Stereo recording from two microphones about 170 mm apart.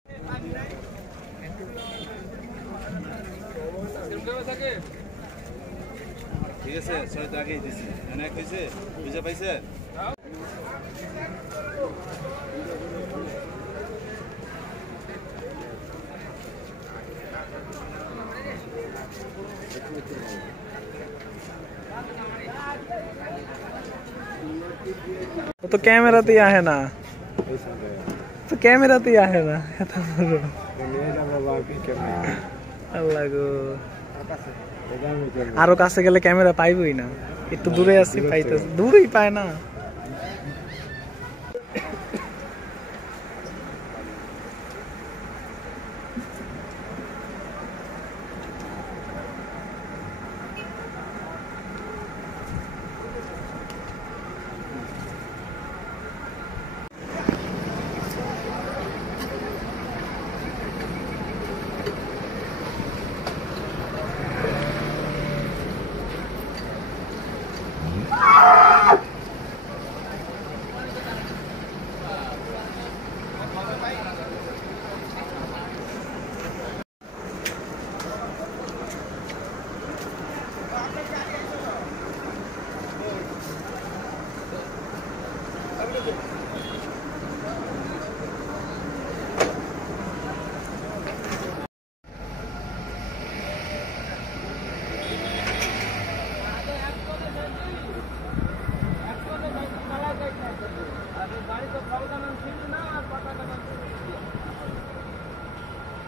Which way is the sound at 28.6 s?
15° left (ahead or behind).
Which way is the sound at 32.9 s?
5° left (ahead or behind).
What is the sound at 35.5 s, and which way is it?
Speech, 15° left (ahead or behind).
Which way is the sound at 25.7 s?
5° left (ahead or behind).